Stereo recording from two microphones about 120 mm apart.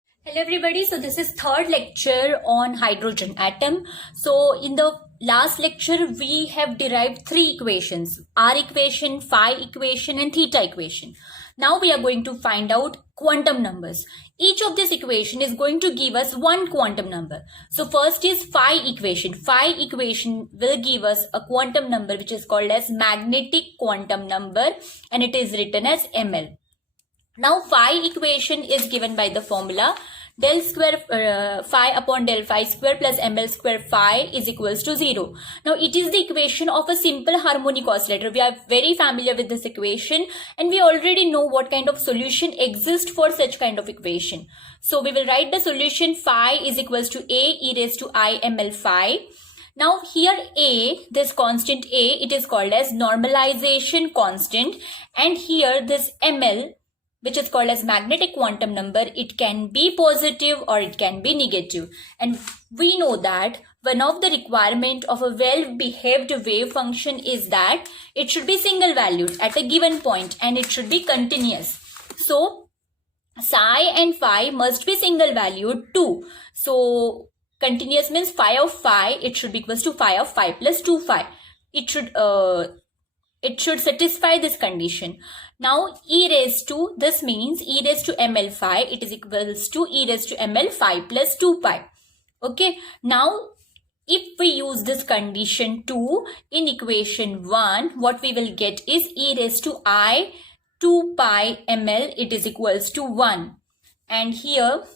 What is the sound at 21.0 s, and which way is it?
A woman's voice, 40° left (ahead or behind).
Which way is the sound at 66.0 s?
45° left (ahead or behind).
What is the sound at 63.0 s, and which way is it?
A woman's voice, 35° left (ahead or behind).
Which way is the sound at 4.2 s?
35° left (ahead or behind).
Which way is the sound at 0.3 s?
20° left (ahead or behind).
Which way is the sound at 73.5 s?
45° left (ahead or behind).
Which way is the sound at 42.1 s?
45° left (ahead or behind).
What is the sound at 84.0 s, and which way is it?
A woman's voice, 40° left (ahead or behind).